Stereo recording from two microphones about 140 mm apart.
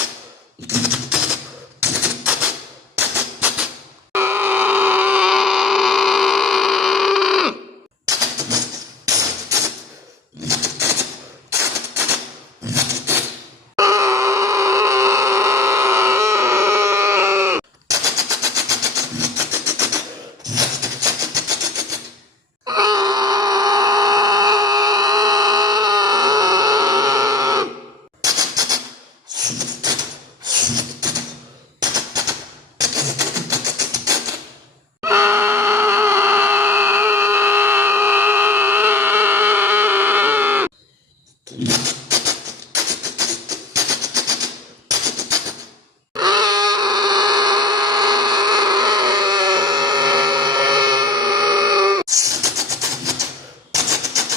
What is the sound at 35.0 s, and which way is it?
Screaming, 20° right (ahead or behind).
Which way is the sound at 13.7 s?
25° right (ahead or behind).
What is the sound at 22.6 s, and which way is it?
Groan, 30° right (ahead or behind).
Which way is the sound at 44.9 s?
25° right (ahead or behind).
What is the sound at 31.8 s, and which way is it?
Machine gun, 30° right (ahead or behind).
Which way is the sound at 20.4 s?
25° right (ahead or behind).